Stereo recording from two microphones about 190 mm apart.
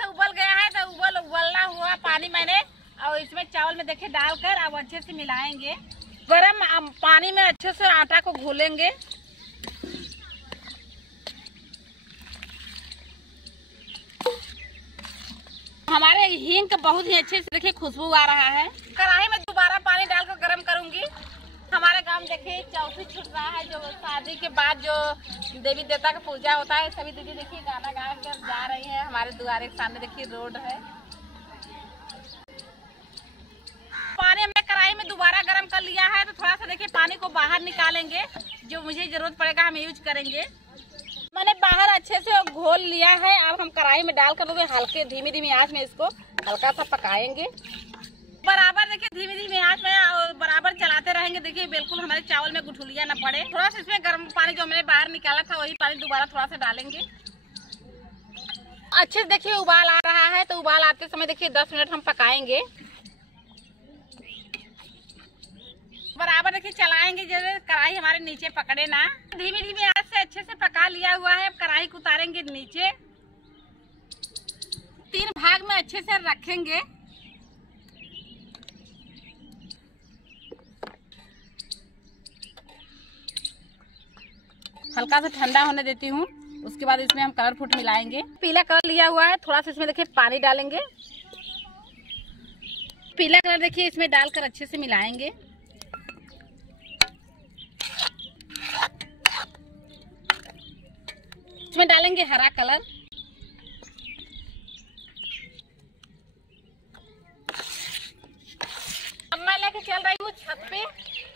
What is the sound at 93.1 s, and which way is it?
Speech, 40° right (ahead or behind).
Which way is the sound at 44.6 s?
25° right (ahead or behind).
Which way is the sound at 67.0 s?
Centre (ahead or behind).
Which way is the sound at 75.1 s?
Centre (ahead or behind).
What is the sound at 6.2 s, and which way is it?
Speech, 40° right (ahead or behind).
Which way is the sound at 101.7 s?
30° right (ahead or behind).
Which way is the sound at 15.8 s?
25° right (ahead or behind).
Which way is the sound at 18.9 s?
5° right (ahead or behind).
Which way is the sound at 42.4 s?
15° right (ahead or behind).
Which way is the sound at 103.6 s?
65° right (ahead or behind).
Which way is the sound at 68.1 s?
Centre (ahead or behind).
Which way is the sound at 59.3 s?
15° right (ahead or behind).